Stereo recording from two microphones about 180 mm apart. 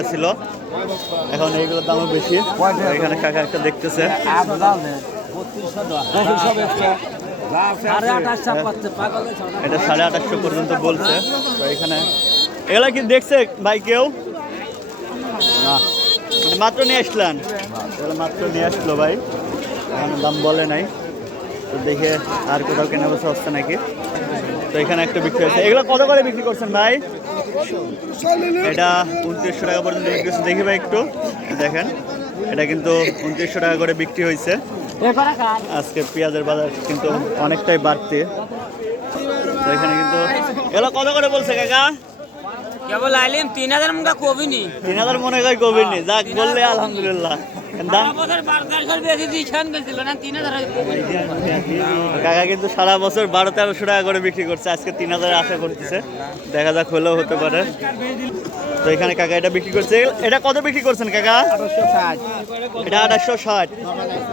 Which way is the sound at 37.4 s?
20° right (ahead or behind).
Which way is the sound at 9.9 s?
5° right (ahead or behind).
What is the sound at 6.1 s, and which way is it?
Speech, 35° right (ahead or behind).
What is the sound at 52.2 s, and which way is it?
Speech, 10° right (ahead or behind).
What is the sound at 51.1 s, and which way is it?
A man's voice, 45° left (ahead or behind).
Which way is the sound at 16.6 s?
5° right (ahead or behind).